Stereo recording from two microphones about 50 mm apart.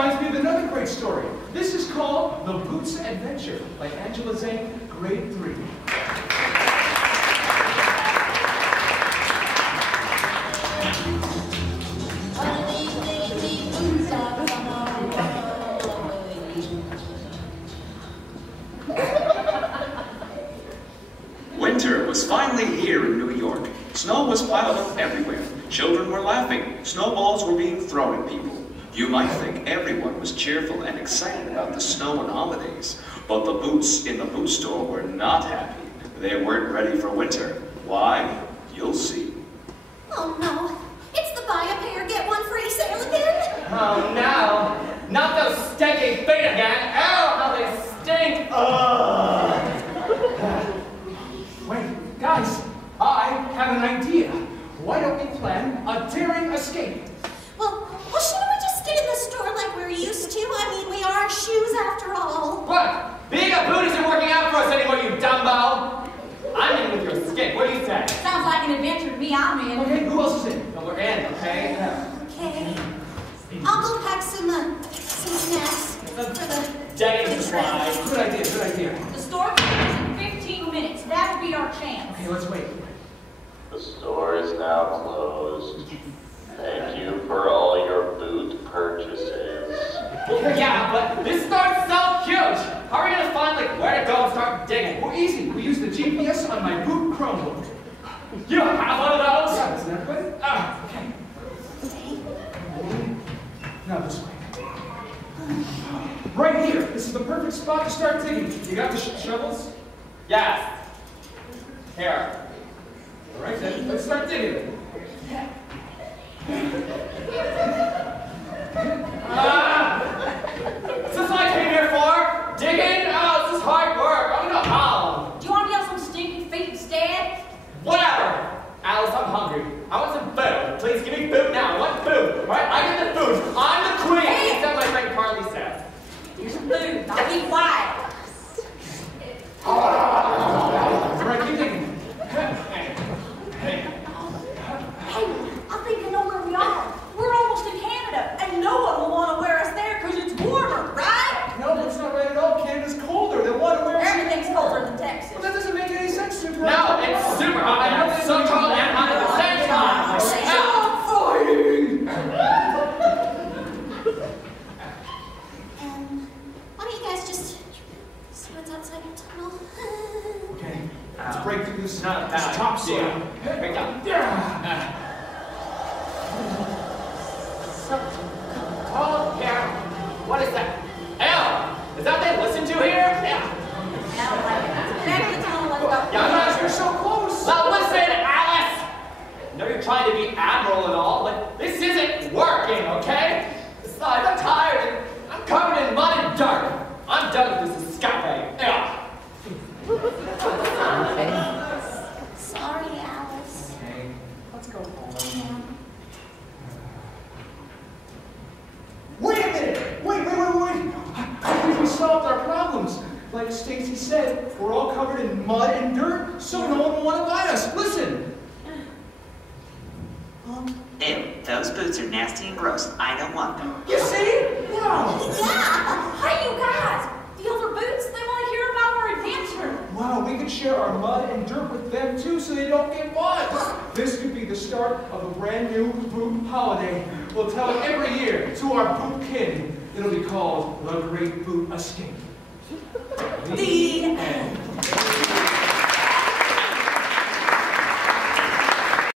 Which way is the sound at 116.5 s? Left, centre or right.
Centre.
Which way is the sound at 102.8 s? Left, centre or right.
Centre.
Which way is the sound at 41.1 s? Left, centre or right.
Centre.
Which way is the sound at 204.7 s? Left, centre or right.
Centre.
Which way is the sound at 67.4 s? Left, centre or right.
Centre.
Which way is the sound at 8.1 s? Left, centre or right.
Centre.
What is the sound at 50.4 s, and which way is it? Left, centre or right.
Chuckle, centre.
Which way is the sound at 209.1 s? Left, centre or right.
Centre.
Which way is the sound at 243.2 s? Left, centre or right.
Centre.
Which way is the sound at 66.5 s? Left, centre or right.
Centre.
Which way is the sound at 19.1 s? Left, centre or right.
Centre.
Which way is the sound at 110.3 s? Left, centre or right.
Centre.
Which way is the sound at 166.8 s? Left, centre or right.
Centre.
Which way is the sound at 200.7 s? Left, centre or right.
Centre.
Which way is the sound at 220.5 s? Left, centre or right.
Centre.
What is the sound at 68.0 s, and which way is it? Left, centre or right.
A woman's voice, centre.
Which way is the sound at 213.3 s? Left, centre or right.
Centre.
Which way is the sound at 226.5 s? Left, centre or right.
Centre.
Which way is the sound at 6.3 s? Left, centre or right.
Right.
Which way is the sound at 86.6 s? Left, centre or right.
Centre.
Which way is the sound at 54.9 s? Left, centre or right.
Centre.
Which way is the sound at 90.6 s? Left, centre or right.
Centre.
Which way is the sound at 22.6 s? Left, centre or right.
Centre.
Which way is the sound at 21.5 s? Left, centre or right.
Centre.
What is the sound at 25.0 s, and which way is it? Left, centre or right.
A man's voice, centre.